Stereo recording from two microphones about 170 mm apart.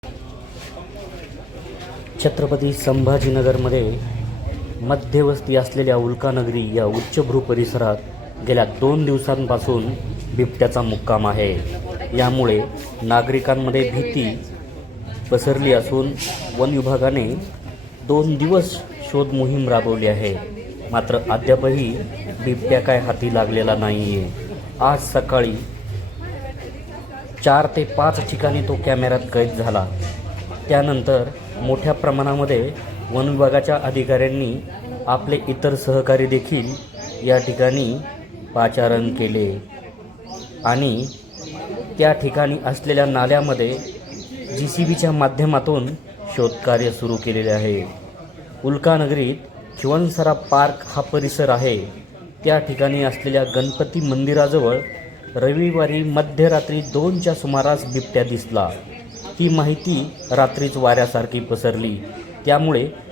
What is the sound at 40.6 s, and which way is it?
Speech, 15° left (ahead or behind).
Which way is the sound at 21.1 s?
15° left (ahead or behind).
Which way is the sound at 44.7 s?
15° left (ahead or behind).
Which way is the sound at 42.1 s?
15° left (ahead or behind).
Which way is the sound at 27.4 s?
10° left (ahead or behind).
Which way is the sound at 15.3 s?
15° left (ahead or behind).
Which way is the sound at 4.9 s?
15° left (ahead or behind).